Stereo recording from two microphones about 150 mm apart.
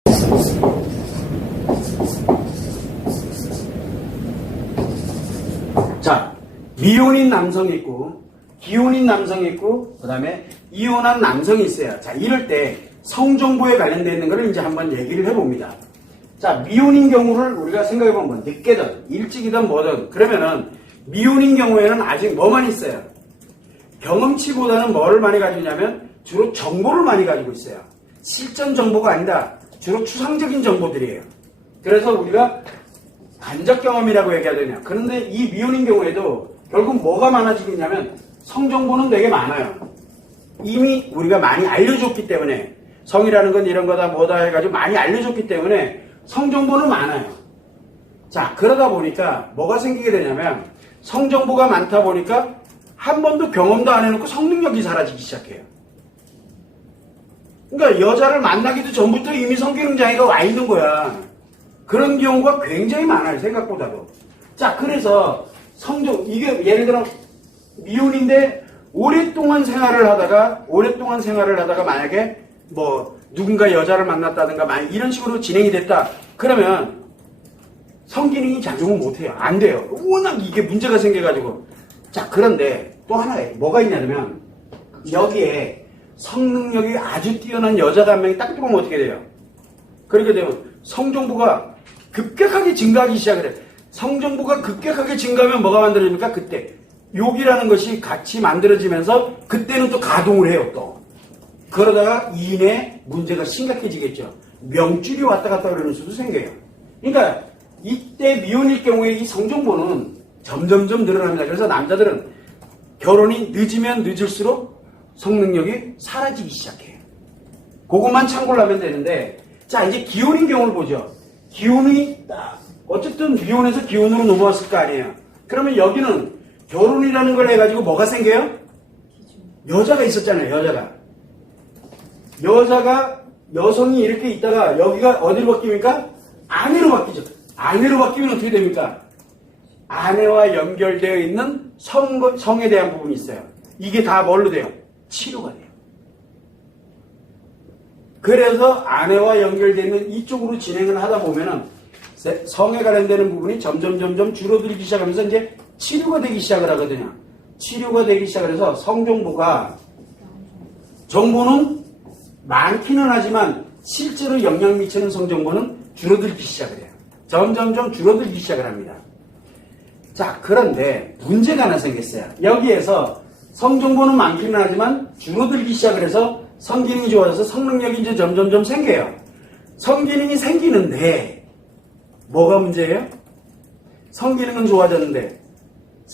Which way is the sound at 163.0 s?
20° left (ahead or behind).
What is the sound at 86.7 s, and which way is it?
Speech, 20° left (ahead or behind).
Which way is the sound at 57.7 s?
Centre (ahead or behind).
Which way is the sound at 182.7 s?
20° left (ahead or behind).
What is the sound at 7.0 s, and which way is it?
Speech, 20° left (ahead or behind).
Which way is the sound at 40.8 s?
20° left (ahead or behind).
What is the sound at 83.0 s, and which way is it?
Speech, 15° left (ahead or behind).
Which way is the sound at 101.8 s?
20° left (ahead or behind).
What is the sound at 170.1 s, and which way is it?
A man's voice, 15° left (ahead or behind).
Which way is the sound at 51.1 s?
Centre (ahead or behind).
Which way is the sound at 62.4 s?
15° left (ahead or behind).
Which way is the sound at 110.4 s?
20° left (ahead or behind).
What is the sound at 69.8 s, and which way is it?
A man's voice, centre (ahead or behind).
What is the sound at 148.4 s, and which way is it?
A man's voice, 20° left (ahead or behind).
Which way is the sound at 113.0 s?
Centre (ahead or behind).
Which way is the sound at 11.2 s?
15° left (ahead or behind).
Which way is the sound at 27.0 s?
15° left (ahead or behind).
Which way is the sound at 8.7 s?
Centre (ahead or behind).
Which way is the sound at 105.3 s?
25° left (ahead or behind).